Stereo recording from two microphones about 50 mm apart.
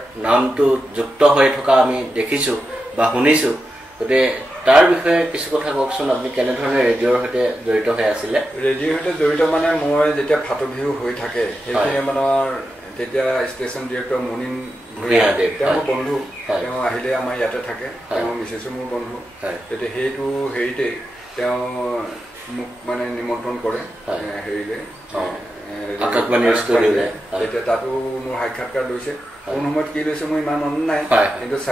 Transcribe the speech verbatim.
নামটো যুক্ত হৈ থকা আমি দেখিছো বা শুনিছো গতে তাৰ বিষয়ে কিছু কথা কওকচোন আপুনি কেনে ধৰণে ৰেডিঅ'ৰ সৈতে জড়িত হৈ আছিল ৰেডিঅ'ৰ সৈতে জড়িত মানে মই যেতিয়া ফাটো বিহু হৈ থাকে সেইখিনি মানৰ তেতিয়া ষ্টেচন ডিৰেক্টৰ মুনিন ভূঞাদেৱ তেওঁ বন্ধু তেওঁ আহিলে আমাৰ ইয়াতে থাকে তেওঁ মিছেছো মোৰ বন্ধু তেতিয়া সেইটো হেৰিতে তেওঁ মোক মানে নিমন্ত্ৰণ কৰে হেৰিলে আকাশবাণী ষ্টুডিঅ'লে তেতিয়া তাতো মোৰ সাক্ষাৎকাৰ লৈছে কোন সময়ত কি লৈছে মই ইমান মনত নাই কিন্তু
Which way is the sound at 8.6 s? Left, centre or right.
Centre.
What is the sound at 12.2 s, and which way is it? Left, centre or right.
Speech, centre.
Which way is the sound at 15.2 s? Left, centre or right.
Right.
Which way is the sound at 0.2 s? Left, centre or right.
Right.